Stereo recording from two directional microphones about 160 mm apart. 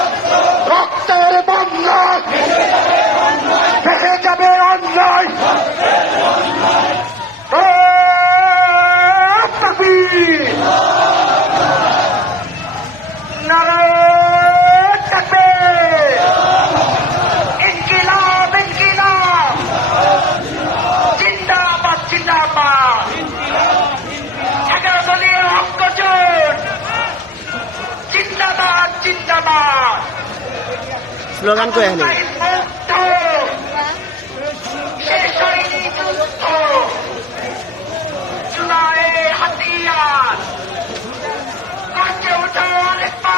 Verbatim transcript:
রক্তের বন্যায় ভেসে যাবে অন্যায়। ইনকিলাব ইনকিলাব জিন্দাবাদ জিন্দাবাদ। এগারো দলীয় ঐক্যজোট জিন্দাবাদ জিন্দাবাদ। স্লোগান কই হলো শেষ হয়নি যুদ্ধ, জুলাইয়ের হাতিয়ার গর্জে ওঠা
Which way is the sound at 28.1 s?
10° right (ahead or behind).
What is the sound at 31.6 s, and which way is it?
A man's voice, centre (ahead or behind).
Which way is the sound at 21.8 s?
10° right (ahead or behind).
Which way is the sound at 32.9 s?
15° right (ahead or behind).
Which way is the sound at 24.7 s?
10° right (ahead or behind).